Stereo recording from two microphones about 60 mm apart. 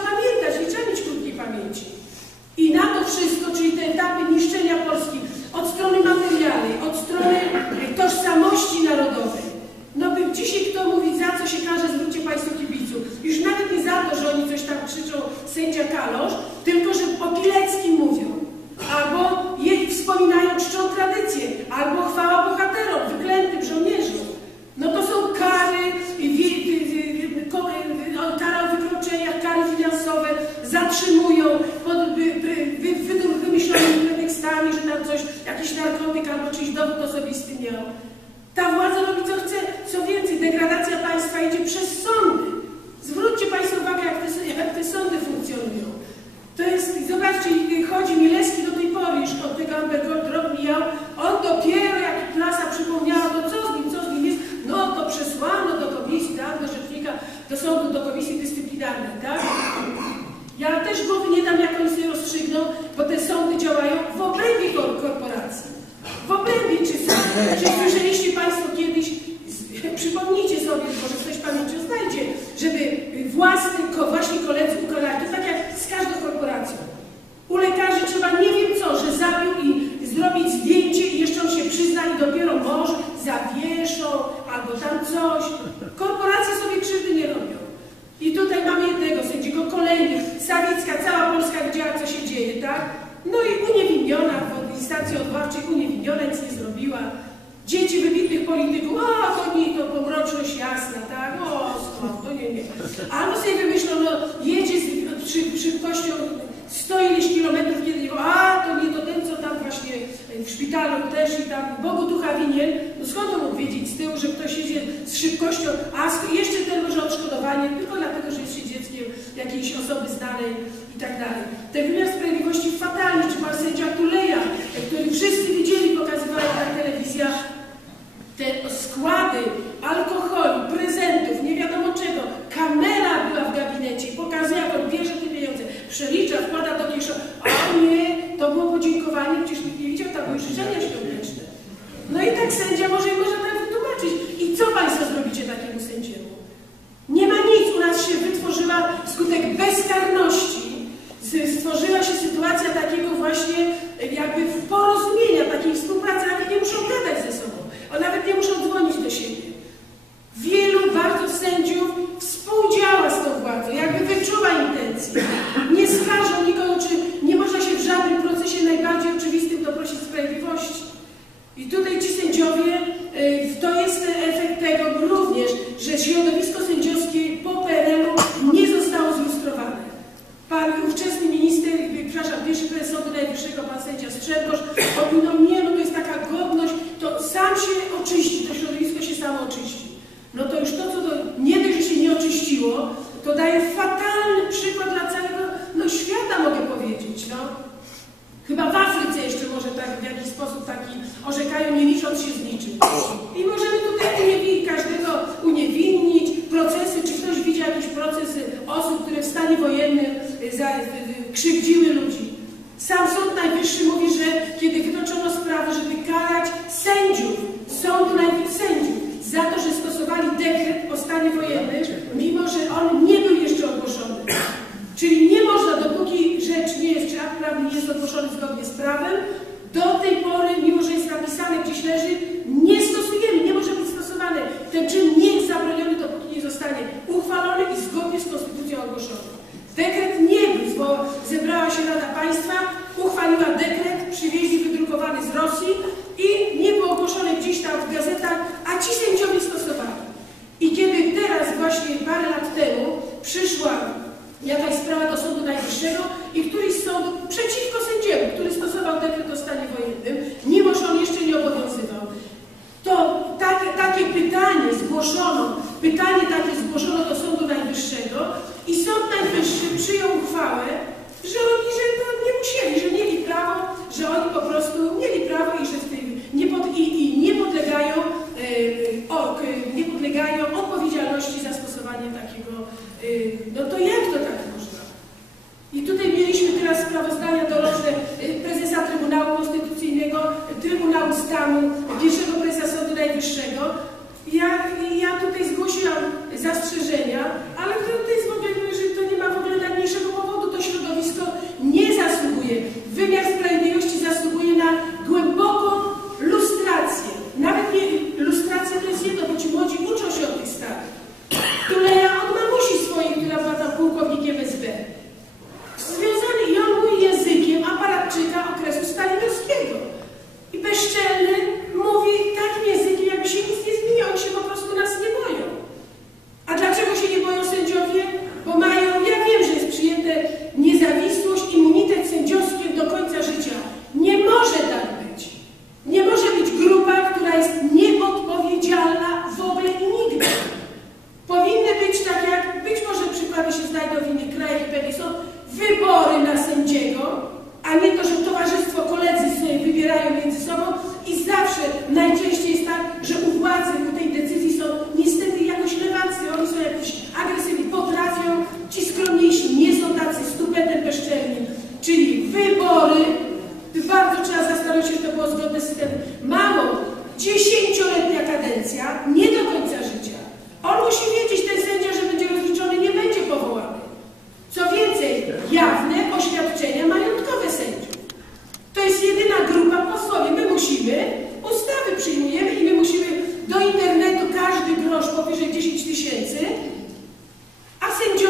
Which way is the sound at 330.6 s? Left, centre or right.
Centre.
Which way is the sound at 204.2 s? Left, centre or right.
Centre.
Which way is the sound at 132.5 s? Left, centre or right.
Centre.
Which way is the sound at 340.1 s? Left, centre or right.
Left.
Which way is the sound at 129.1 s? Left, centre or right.
Centre.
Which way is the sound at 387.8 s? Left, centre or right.
Centre.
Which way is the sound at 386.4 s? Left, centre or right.
Centre.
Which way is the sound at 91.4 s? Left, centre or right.
Centre.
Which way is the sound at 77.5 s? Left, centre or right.
Centre.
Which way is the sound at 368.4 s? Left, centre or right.
Centre.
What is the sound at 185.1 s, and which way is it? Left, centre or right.
A woman's voice, centre.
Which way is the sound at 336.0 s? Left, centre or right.
Centre.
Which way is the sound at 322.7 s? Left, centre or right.
Centre.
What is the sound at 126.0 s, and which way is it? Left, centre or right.
A woman's voice, centre.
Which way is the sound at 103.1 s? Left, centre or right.
Centre.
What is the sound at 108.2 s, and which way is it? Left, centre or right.
A woman's voice, centre.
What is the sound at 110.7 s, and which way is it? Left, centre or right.
A woman's voice, centre.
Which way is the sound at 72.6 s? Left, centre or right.
Centre.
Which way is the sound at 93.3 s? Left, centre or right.
Centre.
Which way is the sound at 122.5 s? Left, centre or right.
Centre.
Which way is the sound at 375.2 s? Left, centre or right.
Centre.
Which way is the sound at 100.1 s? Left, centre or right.
Centre.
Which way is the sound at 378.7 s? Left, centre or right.
Centre.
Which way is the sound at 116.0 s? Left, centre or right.
Centre.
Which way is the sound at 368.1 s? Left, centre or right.
Centre.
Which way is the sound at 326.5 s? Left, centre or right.
Centre.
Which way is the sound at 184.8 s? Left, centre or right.
Left.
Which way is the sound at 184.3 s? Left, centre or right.
Centre.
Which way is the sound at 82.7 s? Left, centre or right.
Centre.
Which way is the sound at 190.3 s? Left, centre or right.
Centre.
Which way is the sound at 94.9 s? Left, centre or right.
Centre.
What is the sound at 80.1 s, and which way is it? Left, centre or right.
Music, centre.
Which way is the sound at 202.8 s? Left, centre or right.
Left.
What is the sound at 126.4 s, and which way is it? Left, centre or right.
Speech, centre.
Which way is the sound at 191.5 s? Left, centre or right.
Centre.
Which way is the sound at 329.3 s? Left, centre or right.
Centre.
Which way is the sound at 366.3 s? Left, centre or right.
Centre.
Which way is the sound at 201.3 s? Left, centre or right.
Centre.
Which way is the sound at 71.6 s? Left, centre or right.
Centre.